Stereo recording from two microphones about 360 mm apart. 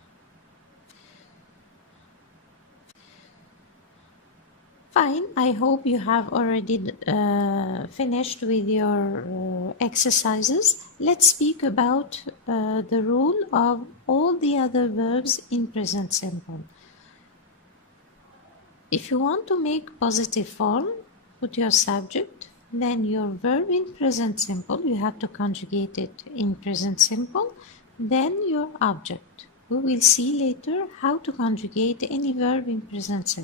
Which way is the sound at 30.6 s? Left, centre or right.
Left.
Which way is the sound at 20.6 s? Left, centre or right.
Left.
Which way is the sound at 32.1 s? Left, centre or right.
Left.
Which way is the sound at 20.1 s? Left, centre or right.
Centre.